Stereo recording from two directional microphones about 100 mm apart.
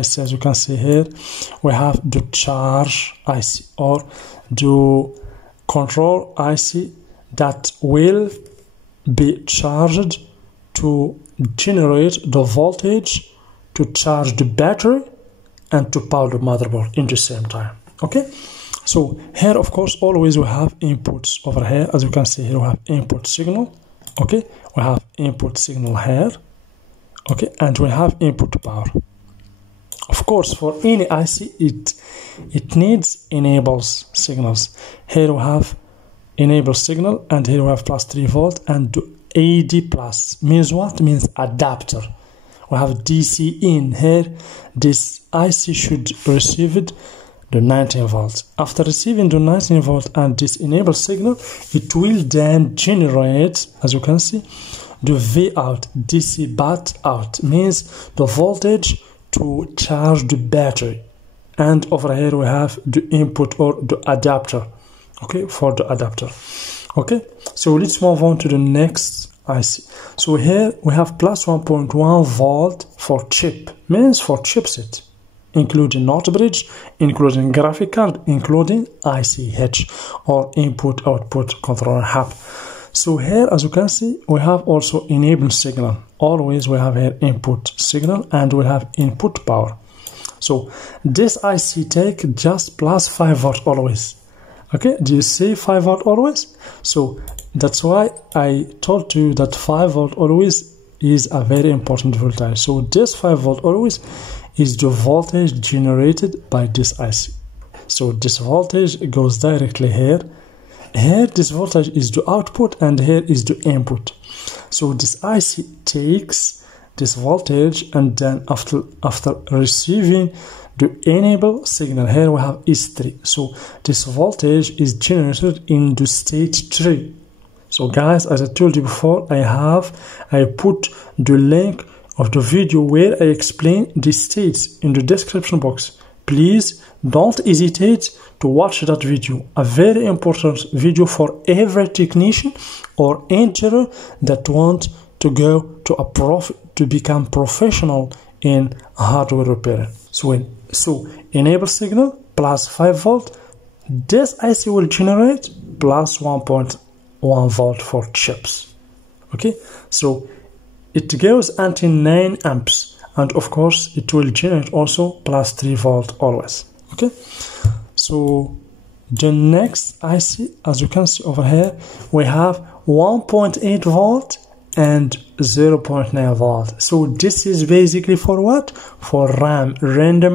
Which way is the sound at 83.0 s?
35° left (ahead or behind).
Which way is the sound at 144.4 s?
55° left (ahead or behind).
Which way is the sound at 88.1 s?
30° left (ahead or behind).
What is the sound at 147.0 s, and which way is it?
Speech, 35° left (ahead or behind).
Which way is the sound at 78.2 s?
25° left (ahead or behind).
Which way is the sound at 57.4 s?
35° left (ahead or behind).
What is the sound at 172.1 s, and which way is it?
Speech, 20° left (ahead or behind).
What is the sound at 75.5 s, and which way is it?
Speech, 45° left (ahead or behind).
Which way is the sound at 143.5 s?
55° left (ahead or behind).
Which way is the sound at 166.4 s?
35° left (ahead or behind).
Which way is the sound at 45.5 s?
90° left.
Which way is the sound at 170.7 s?
75° left (ahead or behind).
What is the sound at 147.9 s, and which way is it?
Speech, 35° left (ahead or behind).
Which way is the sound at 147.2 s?
55° left (ahead or behind).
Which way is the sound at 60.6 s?
35° left (ahead or behind).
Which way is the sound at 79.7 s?
55° left (ahead or behind).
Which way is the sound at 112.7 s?
50° left (ahead or behind).